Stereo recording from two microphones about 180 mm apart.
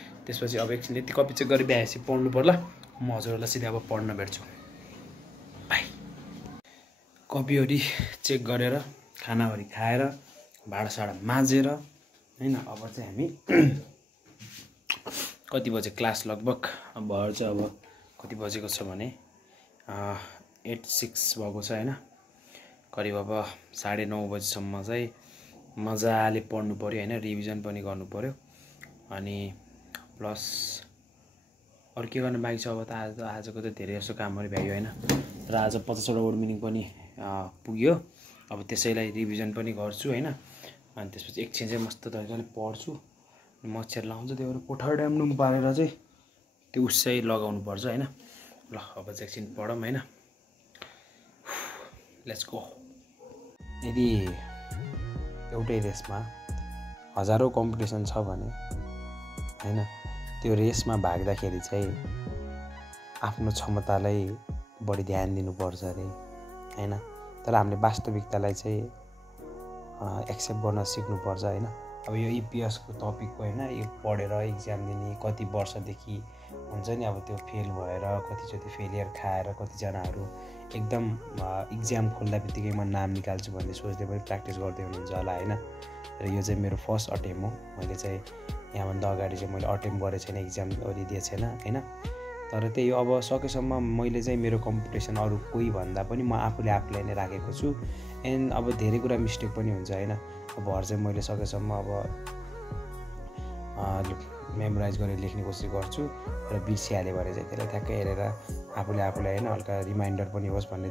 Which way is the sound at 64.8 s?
Centre (ahead or behind).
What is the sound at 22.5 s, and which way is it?
Speech, 5° right (ahead or behind).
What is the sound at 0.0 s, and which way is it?
Speech, 5° right (ahead or behind).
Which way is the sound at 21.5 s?
5° right (ahead or behind).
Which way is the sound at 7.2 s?
Centre (ahead or behind).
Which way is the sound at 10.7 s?
Centre (ahead or behind).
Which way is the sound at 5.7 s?
10° right (ahead or behind).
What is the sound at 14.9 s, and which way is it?
Sneeze, 10° right (ahead or behind).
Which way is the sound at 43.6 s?
10° right (ahead or behind).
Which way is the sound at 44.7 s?
15° left (ahead or behind).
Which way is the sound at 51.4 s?
10° right (ahead or behind).